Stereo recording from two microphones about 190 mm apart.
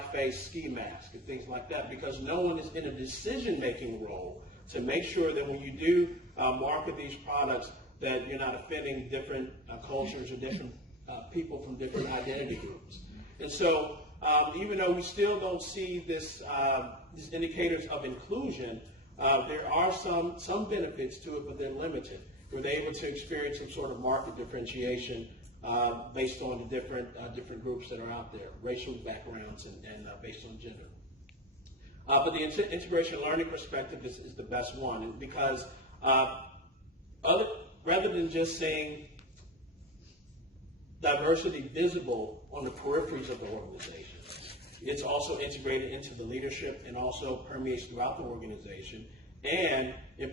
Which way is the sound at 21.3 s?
50° right (ahead or behind).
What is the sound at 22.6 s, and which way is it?
A man's voice, 50° right (ahead or behind).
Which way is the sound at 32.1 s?
55° right (ahead or behind).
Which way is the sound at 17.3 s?
45° right (ahead or behind).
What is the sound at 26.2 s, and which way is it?
A man's voice, 50° right (ahead or behind).